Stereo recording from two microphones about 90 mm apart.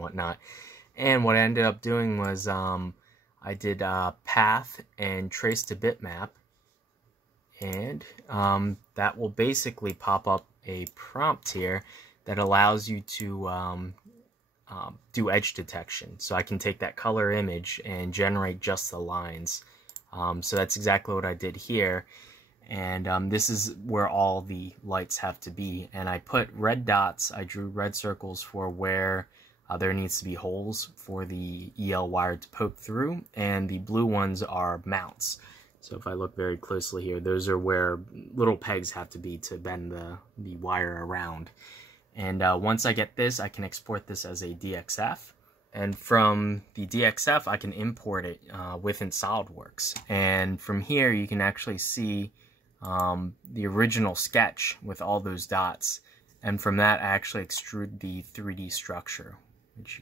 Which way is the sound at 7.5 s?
35° left (ahead or behind).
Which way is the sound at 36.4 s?
40° left (ahead or behind).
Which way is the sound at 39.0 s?
40° left (ahead or behind).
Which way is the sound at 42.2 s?
40° left (ahead or behind).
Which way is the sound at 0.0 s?
35° left (ahead or behind).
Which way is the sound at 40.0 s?
40° left (ahead or behind).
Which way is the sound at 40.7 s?
25° left (ahead or behind).